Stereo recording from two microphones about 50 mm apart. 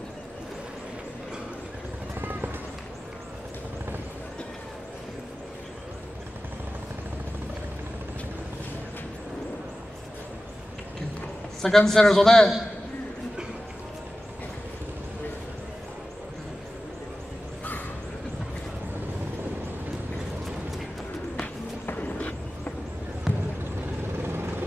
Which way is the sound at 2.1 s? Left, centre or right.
Right.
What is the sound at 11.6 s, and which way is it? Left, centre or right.
A man's voice, centre.